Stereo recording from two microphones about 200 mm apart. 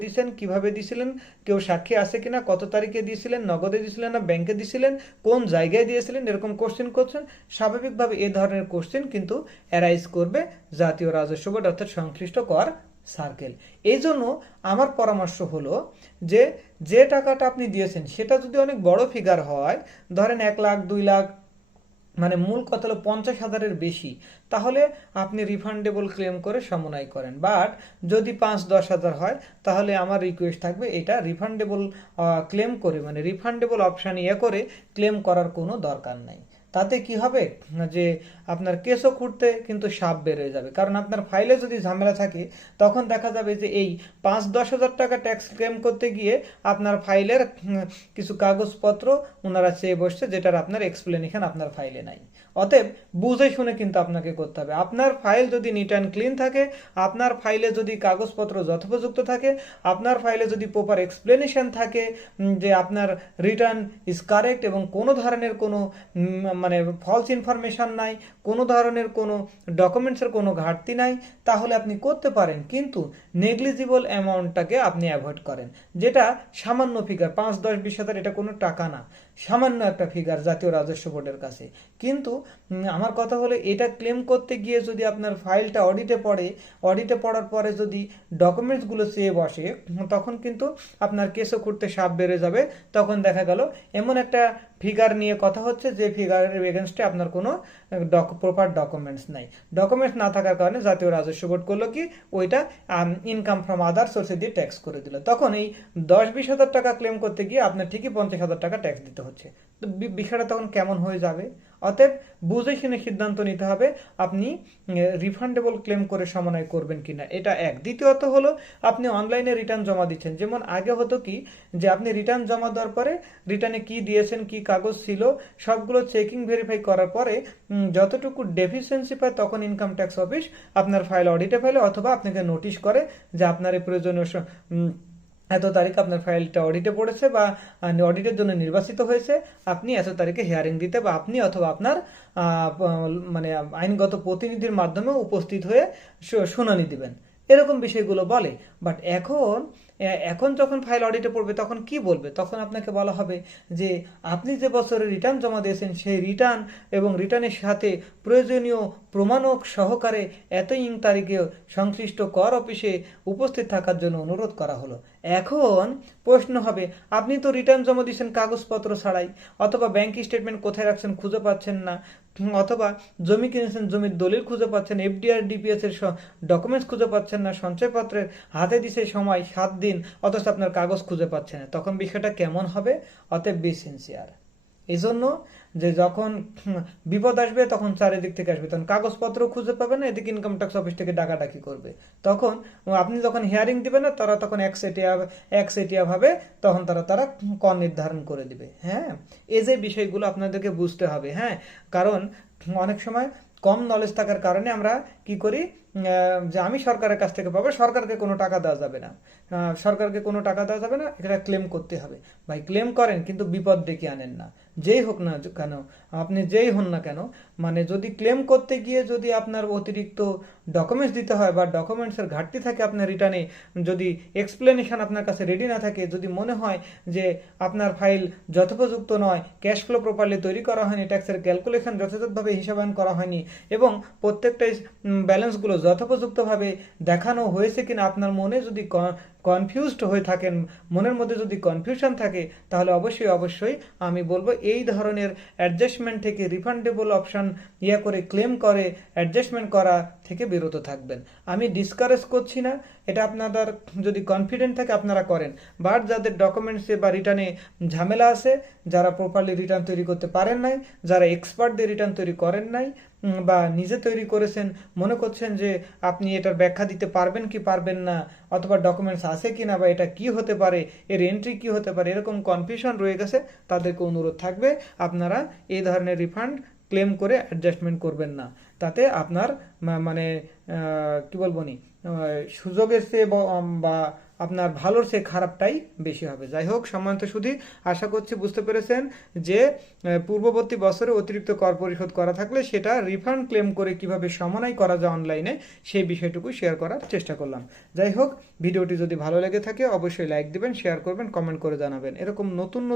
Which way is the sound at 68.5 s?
Centre (ahead or behind).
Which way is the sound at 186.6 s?
5° right (ahead or behind).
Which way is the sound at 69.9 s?
5° right (ahead or behind).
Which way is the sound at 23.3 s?
10° right (ahead or behind).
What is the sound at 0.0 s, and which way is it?
Speech, 10° right (ahead or behind).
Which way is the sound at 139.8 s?
Centre (ahead or behind).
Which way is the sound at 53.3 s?
Centre (ahead or behind).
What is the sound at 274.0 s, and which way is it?
Speech, 20° left (ahead or behind).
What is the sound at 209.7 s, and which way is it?
Speech, 15° right (ahead or behind).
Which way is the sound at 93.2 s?
10° right (ahead or behind).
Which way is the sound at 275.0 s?
5° right (ahead or behind).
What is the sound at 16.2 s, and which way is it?
Speech, centre (ahead or behind).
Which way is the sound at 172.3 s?
Centre (ahead or behind).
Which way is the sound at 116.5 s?
10° right (ahead or behind).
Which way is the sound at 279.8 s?
10° right (ahead or behind).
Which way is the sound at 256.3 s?
5° left (ahead or behind).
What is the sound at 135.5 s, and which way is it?
Speech, 15° right (ahead or behind).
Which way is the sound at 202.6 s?
15° right (ahead or behind).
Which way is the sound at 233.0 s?
15° right (ahead or behind).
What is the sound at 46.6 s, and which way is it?
A man's voice, 10° right (ahead or behind).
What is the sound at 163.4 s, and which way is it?
Speech, 5° right (ahead or behind).